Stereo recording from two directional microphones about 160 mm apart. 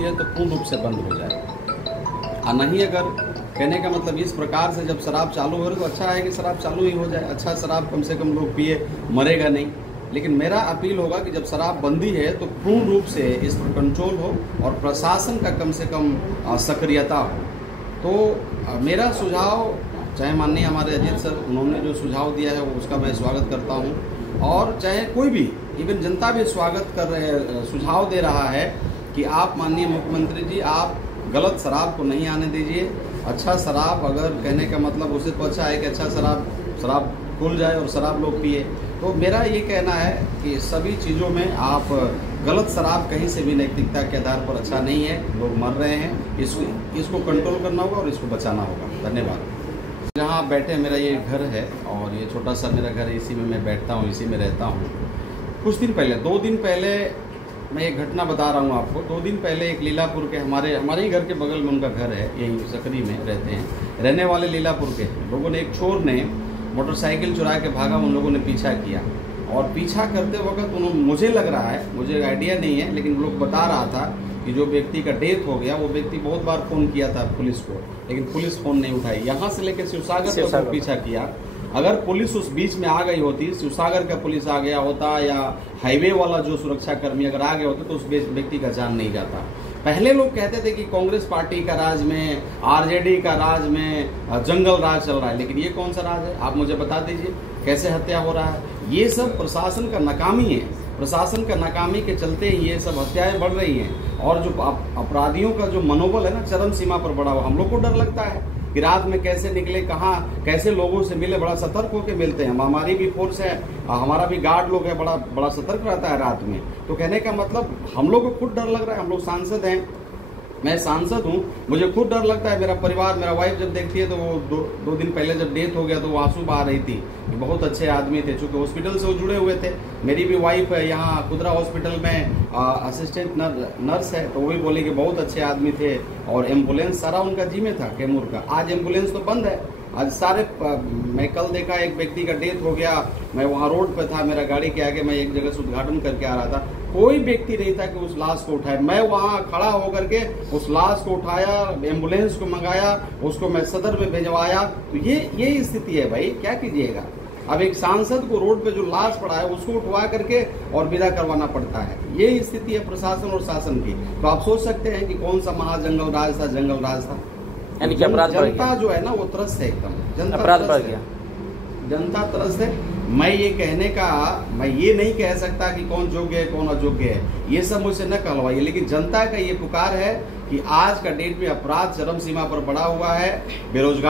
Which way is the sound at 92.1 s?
10° right (ahead or behind).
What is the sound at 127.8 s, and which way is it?
A man's voice, 10° right (ahead or behind).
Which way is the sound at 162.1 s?
10° right (ahead or behind).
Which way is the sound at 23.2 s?
5° right (ahead or behind).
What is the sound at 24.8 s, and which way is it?
Speech, 5° right (ahead or behind).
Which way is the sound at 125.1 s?
10° right (ahead or behind).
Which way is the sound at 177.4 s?
10° right (ahead or behind).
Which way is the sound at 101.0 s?
10° right (ahead or behind).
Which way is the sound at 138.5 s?
10° right (ahead or behind).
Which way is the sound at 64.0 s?
10° right (ahead or behind).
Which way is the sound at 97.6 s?
10° right (ahead or behind).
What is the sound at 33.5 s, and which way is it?
Speech, 10° right (ahead or behind).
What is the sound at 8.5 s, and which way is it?
A man's voice, 10° right (ahead or behind).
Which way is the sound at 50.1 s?
5° right (ahead or behind).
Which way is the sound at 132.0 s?
10° right (ahead or behind).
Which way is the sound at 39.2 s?
10° right (ahead or behind).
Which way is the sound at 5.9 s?
10° right (ahead or behind).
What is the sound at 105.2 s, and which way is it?
A man's voice, 10° right (ahead or behind).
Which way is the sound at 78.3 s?
5° right (ahead or behind).